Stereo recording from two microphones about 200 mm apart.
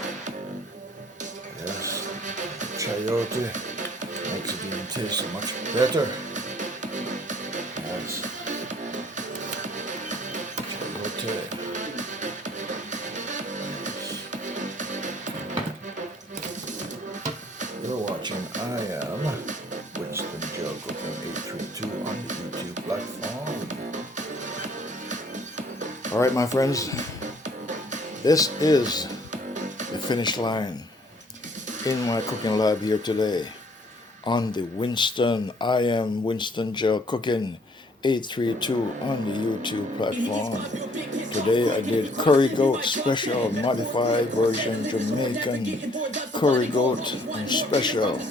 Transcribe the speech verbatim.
Yes, chayote makes it even taste so much better. Yes, chayote. You're watching I Am Winston Joe Cooking eight three two on the YouTube platform. Alright my friends, this is the finish line in my cooking lab here today on the Winston, I Am Winston Joe Cooking eight three two on the YouTube platform. Today I did curry goat special modified version Jamaican curry goat and special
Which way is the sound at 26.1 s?
15° left (ahead or behind).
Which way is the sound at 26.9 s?
35° right (ahead or behind).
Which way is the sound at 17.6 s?
40° right (ahead or behind).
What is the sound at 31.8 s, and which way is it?
Speech, 15° left (ahead or behind).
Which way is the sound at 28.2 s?
20° left (ahead or behind).